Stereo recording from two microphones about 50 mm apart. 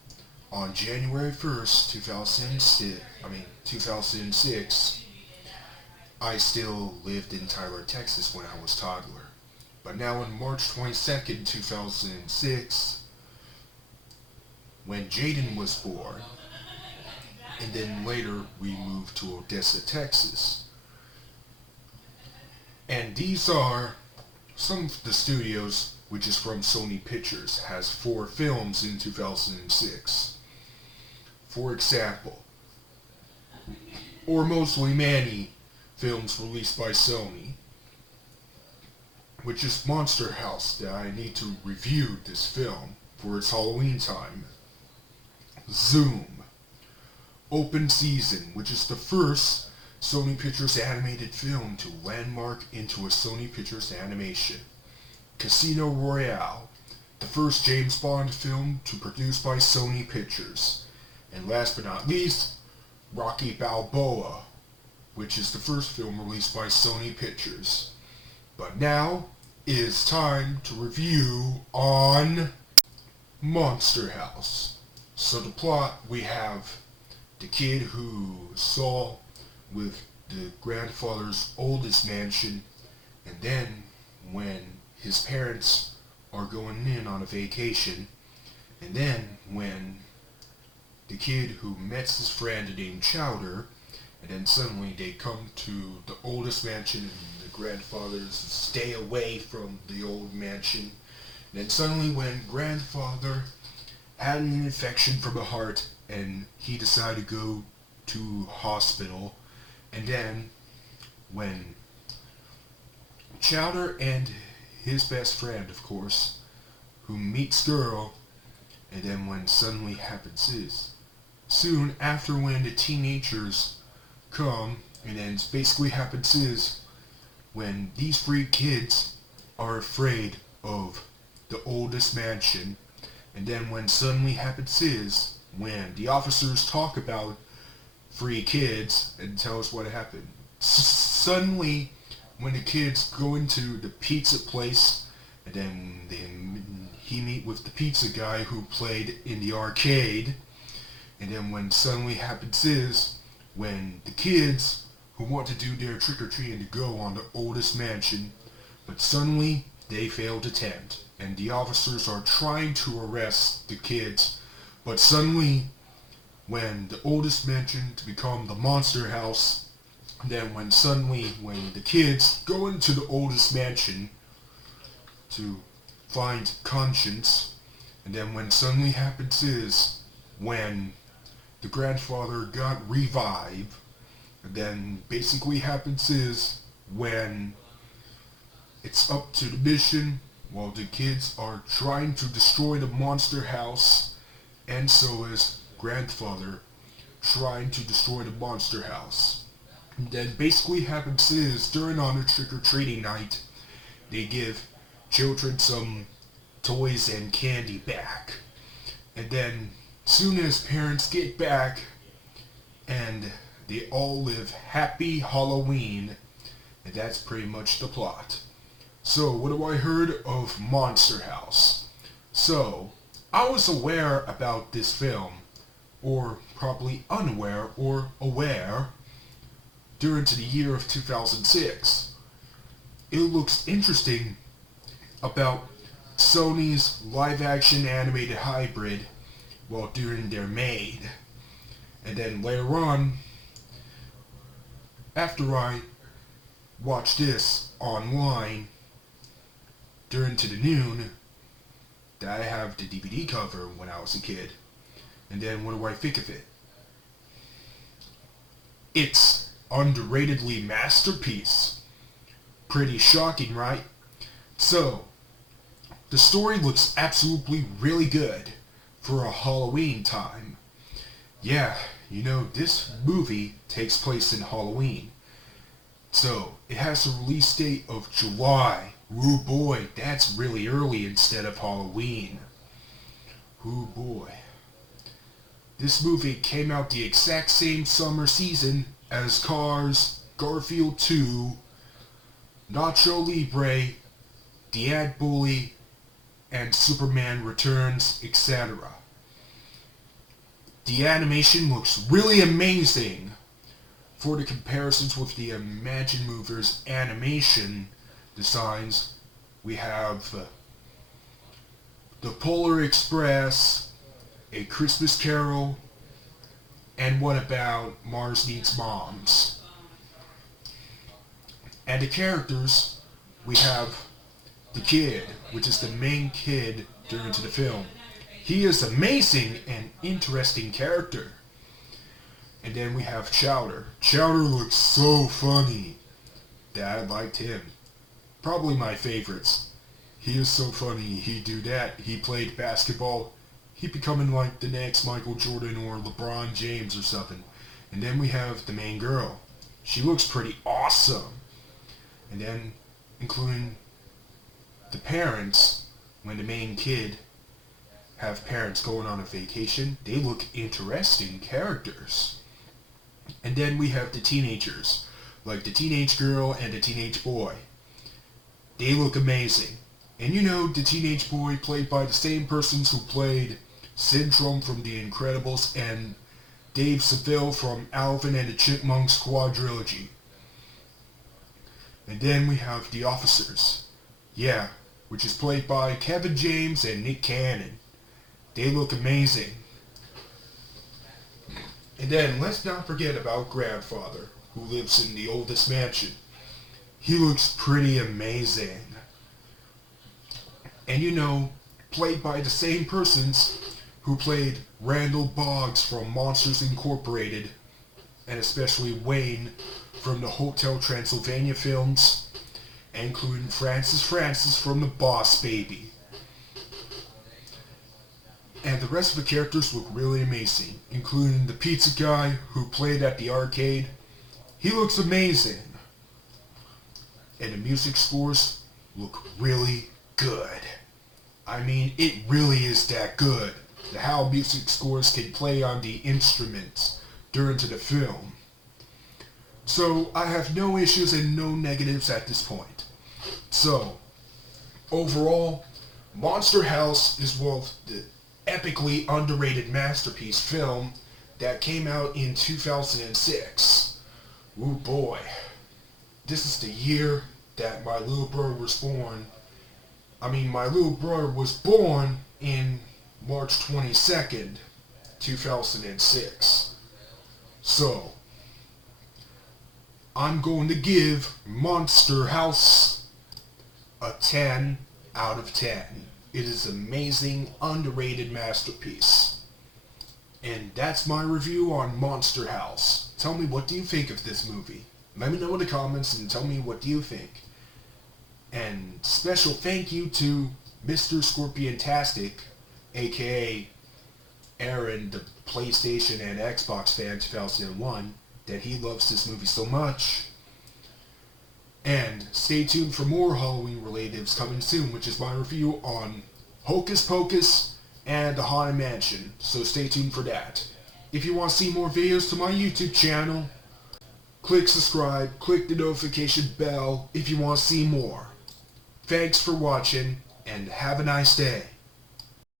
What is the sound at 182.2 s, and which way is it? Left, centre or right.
Speech, centre.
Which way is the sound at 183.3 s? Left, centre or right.
Centre.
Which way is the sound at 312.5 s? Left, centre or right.
Centre.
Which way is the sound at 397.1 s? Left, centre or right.
Centre.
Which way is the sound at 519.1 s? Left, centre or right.
Centre.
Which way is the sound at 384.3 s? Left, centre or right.
Centre.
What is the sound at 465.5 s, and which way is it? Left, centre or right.
Speech, centre.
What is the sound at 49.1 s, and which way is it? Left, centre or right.
Speech, centre.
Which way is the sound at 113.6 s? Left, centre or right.
Centre.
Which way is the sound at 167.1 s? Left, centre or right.
Centre.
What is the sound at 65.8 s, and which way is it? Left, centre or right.
Speech, centre.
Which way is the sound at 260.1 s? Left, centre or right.
Centre.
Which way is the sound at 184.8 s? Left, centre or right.
Centre.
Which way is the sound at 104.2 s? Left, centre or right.
Centre.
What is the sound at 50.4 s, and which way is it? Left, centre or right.
Speech, centre.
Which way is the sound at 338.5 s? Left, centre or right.
Centre.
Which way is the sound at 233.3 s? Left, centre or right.
Left.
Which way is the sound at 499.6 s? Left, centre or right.
Centre.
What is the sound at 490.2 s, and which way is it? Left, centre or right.
Speech, centre.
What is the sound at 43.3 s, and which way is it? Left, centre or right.
Speech, centre.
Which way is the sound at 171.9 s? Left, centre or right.
Centre.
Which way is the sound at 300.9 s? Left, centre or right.
Centre.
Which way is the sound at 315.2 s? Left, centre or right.
Centre.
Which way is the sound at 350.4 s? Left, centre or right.
Centre.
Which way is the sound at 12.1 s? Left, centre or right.
Centre.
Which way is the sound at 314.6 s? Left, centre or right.
Left.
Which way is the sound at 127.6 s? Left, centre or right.
Centre.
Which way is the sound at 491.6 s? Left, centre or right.
Centre.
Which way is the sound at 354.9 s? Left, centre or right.
Centre.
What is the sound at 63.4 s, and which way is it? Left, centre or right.
Speech, centre.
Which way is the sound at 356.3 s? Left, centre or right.
Centre.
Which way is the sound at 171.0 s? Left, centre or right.
Centre.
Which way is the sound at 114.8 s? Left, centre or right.
Centre.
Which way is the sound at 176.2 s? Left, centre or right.
Centre.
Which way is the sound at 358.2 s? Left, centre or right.
Centre.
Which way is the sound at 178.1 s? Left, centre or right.
Centre.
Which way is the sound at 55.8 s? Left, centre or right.
Centre.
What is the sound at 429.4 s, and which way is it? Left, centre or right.
Speech, centre.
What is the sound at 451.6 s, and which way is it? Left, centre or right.
Speech, centre.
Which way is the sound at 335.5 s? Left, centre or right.
Centre.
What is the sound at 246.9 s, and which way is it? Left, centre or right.
Speech, centre.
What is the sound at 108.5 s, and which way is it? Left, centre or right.
Speech, centre.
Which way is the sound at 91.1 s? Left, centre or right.
Centre.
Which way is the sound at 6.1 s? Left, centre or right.
Centre.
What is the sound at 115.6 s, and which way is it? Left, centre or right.
Speech, centre.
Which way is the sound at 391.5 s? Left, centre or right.
Centre.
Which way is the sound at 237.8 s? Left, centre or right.
Centre.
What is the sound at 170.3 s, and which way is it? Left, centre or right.
Speech, centre.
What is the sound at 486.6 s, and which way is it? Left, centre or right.
Speech, centre.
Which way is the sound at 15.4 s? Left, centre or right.
Right.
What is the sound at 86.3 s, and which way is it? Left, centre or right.
Speech, centre.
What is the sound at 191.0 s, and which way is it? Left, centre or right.
Speech, centre.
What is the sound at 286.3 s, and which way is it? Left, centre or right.
Speech, centre.